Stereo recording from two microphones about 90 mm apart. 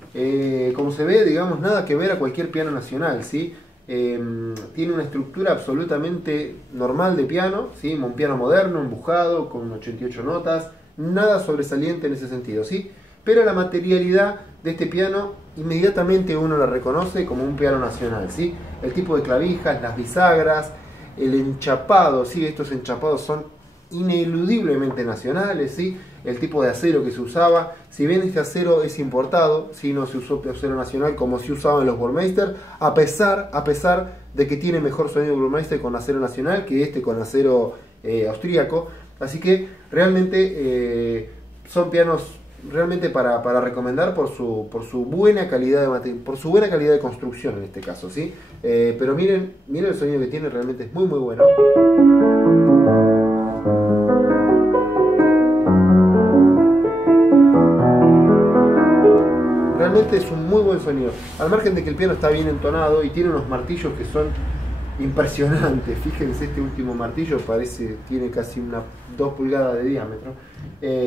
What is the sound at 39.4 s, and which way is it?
Speech, 20° right (ahead or behind).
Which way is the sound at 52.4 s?
25° right (ahead or behind).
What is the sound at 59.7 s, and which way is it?
Music, 30° left (ahead or behind).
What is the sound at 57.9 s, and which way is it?
Music, 20° right (ahead or behind).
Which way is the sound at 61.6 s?
30° left (ahead or behind).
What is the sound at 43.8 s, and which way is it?
Speech, 25° left (ahead or behind).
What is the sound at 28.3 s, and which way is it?
Speech, 35° left (ahead or behind).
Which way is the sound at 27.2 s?
25° left (ahead or behind).